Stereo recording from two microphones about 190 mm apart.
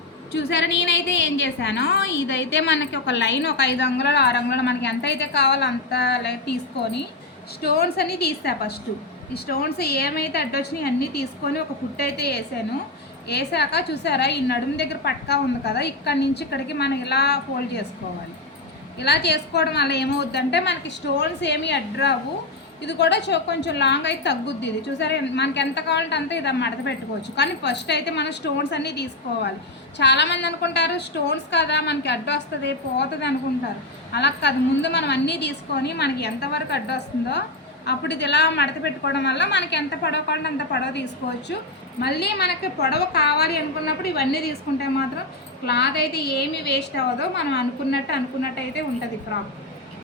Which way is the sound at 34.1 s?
65° left (ahead or behind).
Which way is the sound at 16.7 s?
60° left (ahead or behind).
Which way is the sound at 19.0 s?
60° left (ahead or behind).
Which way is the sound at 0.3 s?
65° left (ahead or behind).